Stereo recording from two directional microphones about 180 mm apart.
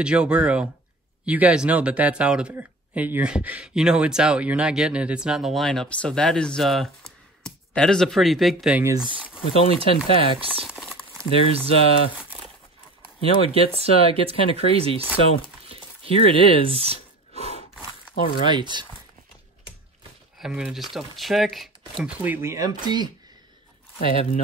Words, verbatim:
Joe Burrow, you guys know that that's out of there. You're, you know it's out. You're not getting it. It's not in the lineup. So that is, uh, that is a pretty big thing. Is with only ten packs, there's, uh, you know, it gets, uh, it gets kind of crazy. So here it is. All right. I'm gonna just double check. Completely empty. I have no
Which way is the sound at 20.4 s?
5° right (ahead or behind).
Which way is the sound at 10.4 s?
30° right (ahead or behind).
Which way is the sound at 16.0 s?
30° right (ahead or behind).